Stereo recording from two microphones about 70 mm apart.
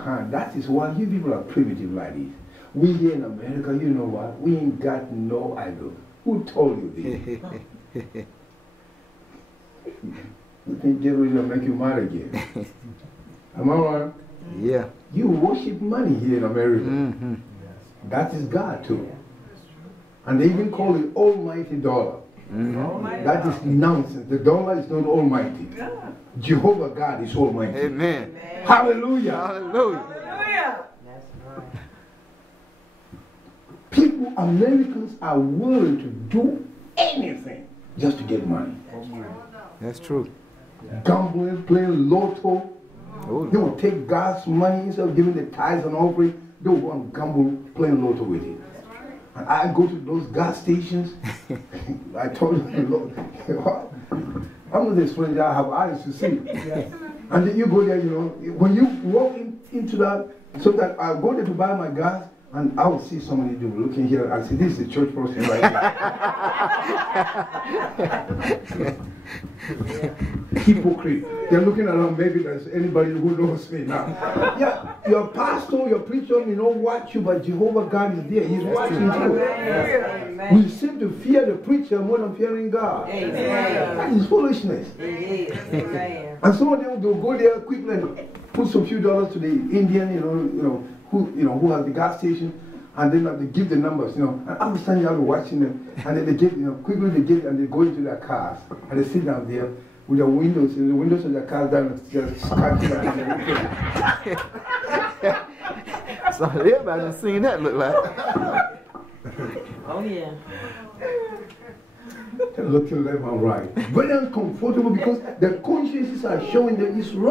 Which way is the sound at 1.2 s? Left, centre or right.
Centre.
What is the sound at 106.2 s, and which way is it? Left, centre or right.
Speech, right.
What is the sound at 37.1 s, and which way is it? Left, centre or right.
Speech, centre.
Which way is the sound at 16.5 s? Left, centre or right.
Centre.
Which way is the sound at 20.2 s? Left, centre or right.
Left.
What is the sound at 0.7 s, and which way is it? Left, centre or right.
Speech, left.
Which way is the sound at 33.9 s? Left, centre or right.
Left.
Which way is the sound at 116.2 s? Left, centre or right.
Centre.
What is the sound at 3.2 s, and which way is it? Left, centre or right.
A man's voice, centre.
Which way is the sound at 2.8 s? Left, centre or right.
Left.